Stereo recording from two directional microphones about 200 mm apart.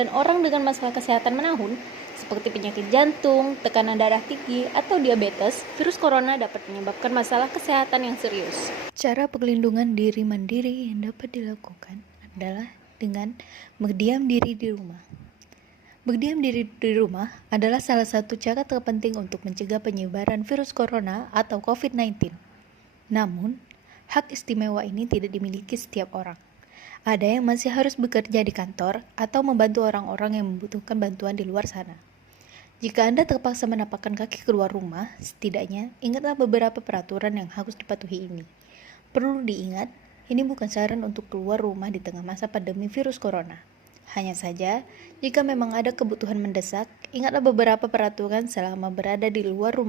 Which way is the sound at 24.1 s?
45° right (ahead or behind).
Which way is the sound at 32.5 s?
45° right (ahead or behind).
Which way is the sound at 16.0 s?
45° right (ahead or behind).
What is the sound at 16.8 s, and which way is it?
A woman's voice, 45° right (ahead or behind).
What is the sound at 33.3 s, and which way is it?
A woman's voice, 45° right (ahead or behind).